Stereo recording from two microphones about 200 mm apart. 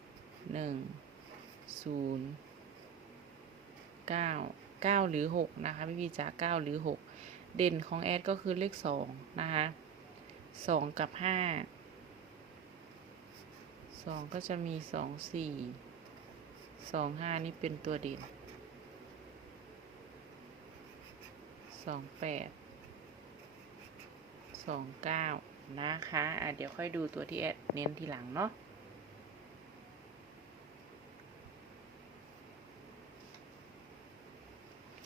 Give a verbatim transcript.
หนึ่งศูนย์เก้าเก้าหรือหกนะคะพี่พี่จ๋าเก้าหรือหกเด่นของแอดก็คือเลขสองนะคะสองกับห้าสองก็จะมีสองสี่สองห้านี่เป็นตัวเด่นสองแปดสองเก้านะคะอ่ะเดี๋ยวค่อยดูตัวที่แอดเน้นทีหลังเนาะ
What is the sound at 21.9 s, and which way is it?
Speech, 35° right (ahead or behind).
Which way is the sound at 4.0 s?
35° right (ahead or behind).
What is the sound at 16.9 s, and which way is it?
Speech, 35° right (ahead or behind).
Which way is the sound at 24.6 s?
35° right (ahead or behind).